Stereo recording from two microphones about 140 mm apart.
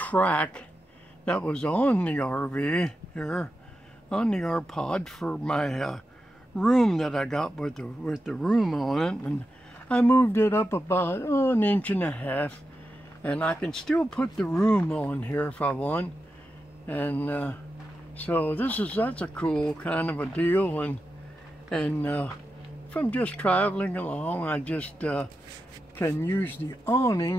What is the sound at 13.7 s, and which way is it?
Speech, 5° left (ahead or behind).